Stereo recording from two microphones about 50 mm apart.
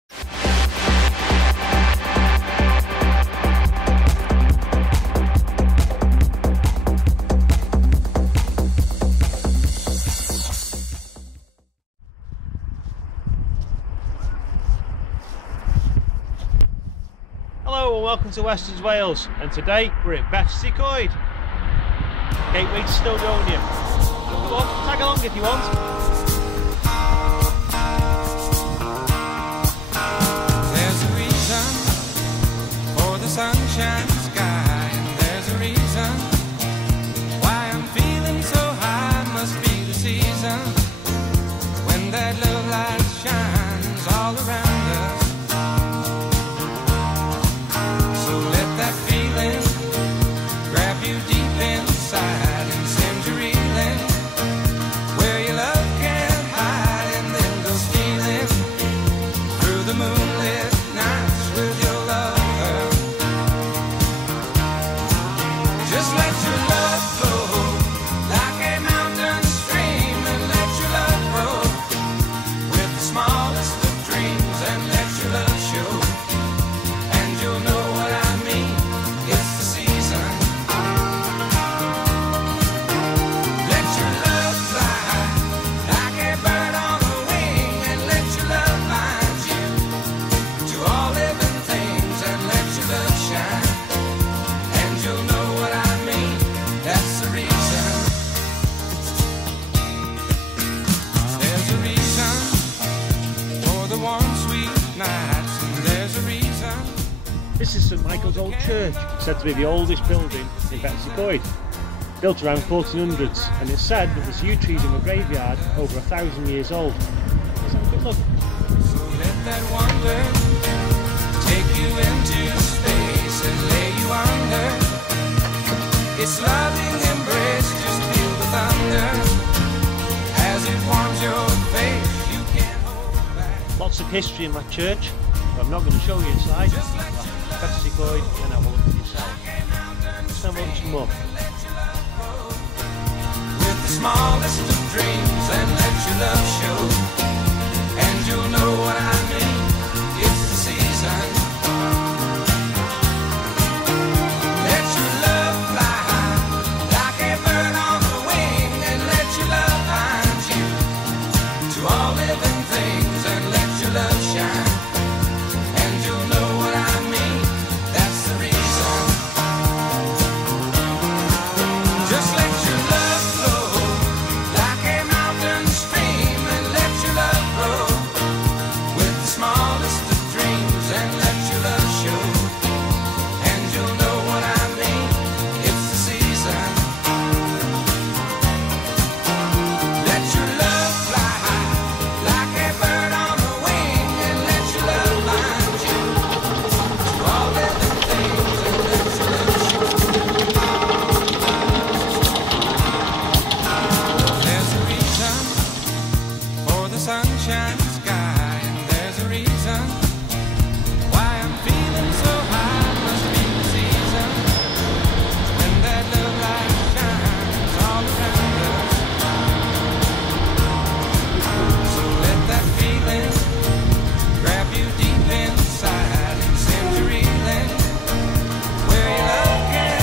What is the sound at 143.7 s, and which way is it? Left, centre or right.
Music, centre.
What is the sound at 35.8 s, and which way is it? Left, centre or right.
Music, centre.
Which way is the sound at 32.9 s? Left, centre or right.
Centre.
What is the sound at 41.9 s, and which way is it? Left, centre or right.
Music, centre.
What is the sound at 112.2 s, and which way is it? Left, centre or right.
Speech, right.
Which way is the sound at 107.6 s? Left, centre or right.
Right.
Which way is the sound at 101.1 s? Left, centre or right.
Centre.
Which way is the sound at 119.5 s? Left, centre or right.
Centre.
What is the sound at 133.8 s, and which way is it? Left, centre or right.
Speech, right.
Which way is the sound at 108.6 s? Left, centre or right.
Right.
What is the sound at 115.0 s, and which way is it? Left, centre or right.
Music, right.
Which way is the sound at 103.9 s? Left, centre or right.
Centre.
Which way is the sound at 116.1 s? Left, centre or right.
Right.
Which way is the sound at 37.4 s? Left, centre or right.
Centre.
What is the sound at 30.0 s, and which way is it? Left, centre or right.
Music, centre.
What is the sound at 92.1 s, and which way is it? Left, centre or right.
Music, centre.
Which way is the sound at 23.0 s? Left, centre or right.
Right.